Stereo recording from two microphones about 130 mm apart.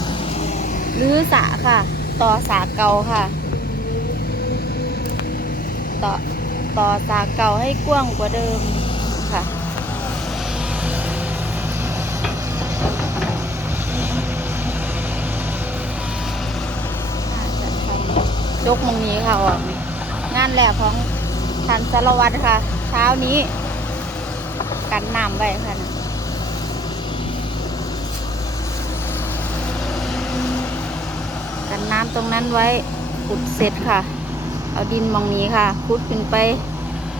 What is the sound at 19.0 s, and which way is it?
Speech, 15° right (ahead or behind).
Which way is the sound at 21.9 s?
20° right (ahead or behind).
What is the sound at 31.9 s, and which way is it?
A woman's voice, 20° right (ahead or behind).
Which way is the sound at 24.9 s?
10° right (ahead or behind).